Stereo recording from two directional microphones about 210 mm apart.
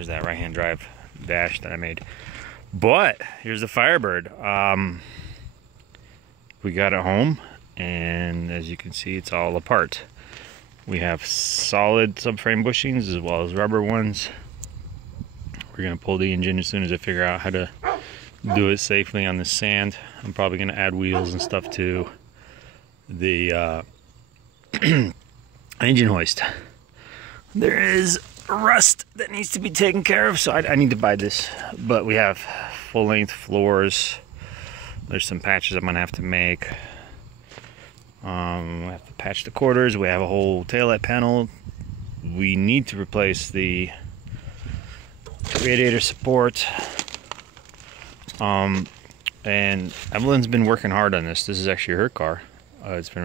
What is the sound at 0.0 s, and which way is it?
Speech, 10° right (ahead or behind).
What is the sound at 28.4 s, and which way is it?
Speech, 20° right (ahead or behind).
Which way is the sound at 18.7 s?
5° left (ahead or behind).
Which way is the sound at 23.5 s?
45° right (ahead or behind).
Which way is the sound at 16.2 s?
10° left (ahead or behind).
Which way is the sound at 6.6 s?
5° left (ahead or behind).